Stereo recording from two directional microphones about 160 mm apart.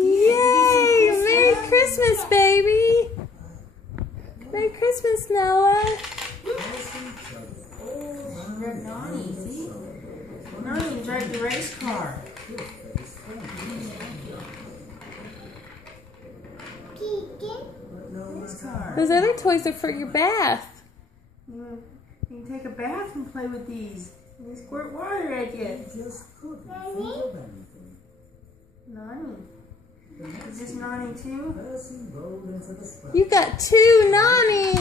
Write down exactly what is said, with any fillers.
Yay! Merry Christmas, baby! Merry Christmas, Noah! Oh, Red Nani, see? Nani drive the race car. Those other toys are for your bath. You can take a bath and play with these. They squirt water at you. Nani? Nani. Is this Nani too? You got two Nani.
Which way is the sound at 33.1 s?
20° left (ahead or behind).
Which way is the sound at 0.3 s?
20° left (ahead or behind).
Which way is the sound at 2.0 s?
15° left (ahead or behind).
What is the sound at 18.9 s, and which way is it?
A child's voice, 20° left (ahead or behind).